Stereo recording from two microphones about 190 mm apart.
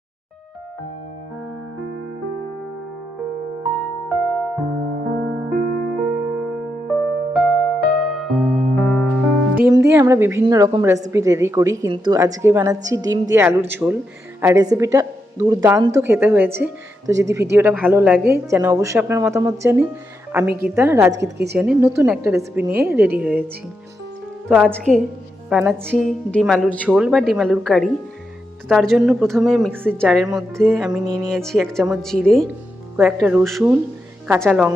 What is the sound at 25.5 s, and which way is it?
A woman's voice, 5° right (ahead or behind).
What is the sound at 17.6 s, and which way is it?
A woman's voice, 10° right (ahead or behind).